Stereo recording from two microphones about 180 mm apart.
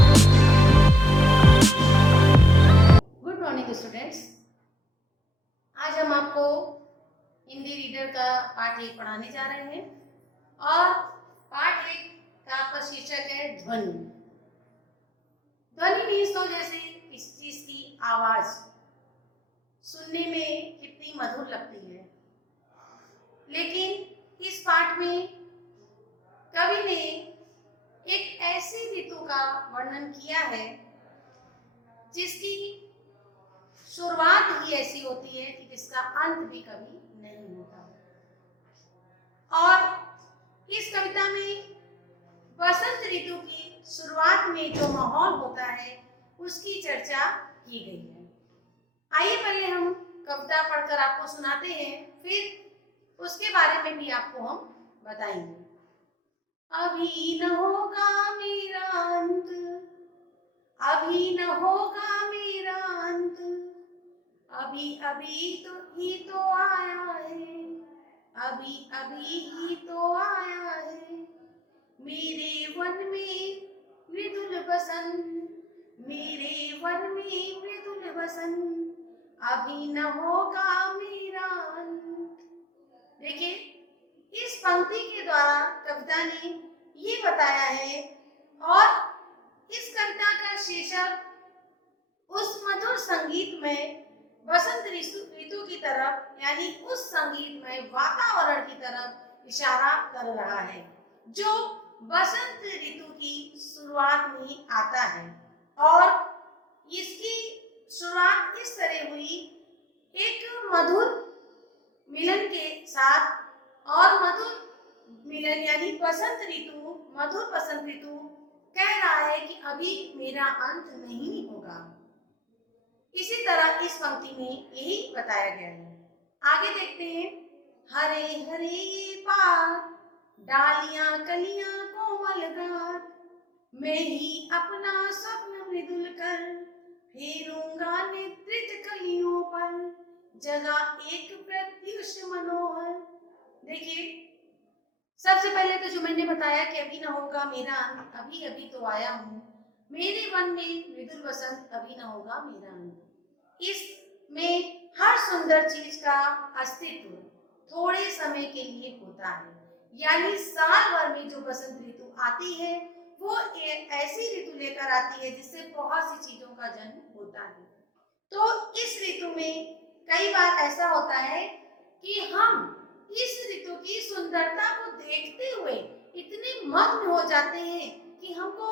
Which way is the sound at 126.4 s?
15° left (ahead or behind).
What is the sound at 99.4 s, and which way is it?
A woman's voice, 20° left (ahead or behind).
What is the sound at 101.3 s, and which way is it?
A woman's voice, 20° left (ahead or behind).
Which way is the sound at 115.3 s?
20° left (ahead or behind).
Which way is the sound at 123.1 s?
15° left (ahead or behind).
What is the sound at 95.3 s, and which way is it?
A woman's voice, 20° left (ahead or behind).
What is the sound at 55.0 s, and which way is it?
A woman's voice, 20° left (ahead or behind).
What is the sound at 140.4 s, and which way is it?
A woman's voice, 20° left (ahead or behind).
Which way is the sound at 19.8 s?
20° left (ahead or behind).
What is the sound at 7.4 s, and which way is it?
A woman's voice, 20° left (ahead or behind).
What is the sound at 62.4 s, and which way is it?
A woman's voice, 15° left (ahead or behind).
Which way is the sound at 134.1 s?
20° left (ahead or behind).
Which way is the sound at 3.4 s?
20° left (ahead or behind).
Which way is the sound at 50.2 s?
20° left (ahead or behind).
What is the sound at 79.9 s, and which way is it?
Child singing, 15° left (ahead or behind).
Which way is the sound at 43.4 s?
20° left (ahead or behind).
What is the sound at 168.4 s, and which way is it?
A woman's voice, 25° left (ahead or behind).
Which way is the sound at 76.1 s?
15° left (ahead or behind).